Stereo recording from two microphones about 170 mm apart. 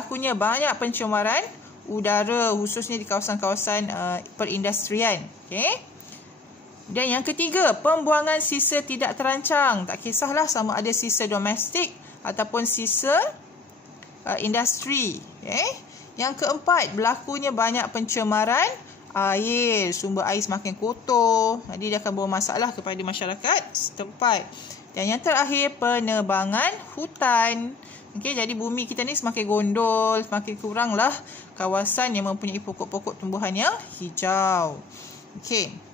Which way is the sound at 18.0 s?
15° left (ahead or behind).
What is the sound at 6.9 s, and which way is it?
Speech, 10° left (ahead or behind).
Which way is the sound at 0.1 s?
10° left (ahead or behind).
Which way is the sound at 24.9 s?
15° left (ahead or behind).